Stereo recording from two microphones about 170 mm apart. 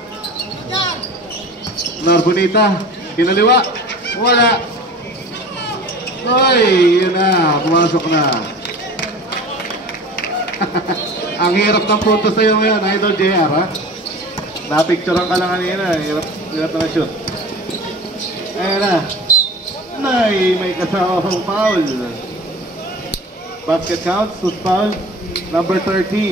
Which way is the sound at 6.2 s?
85° left.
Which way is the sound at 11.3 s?
75° left (ahead or behind).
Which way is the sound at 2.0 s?
80° left.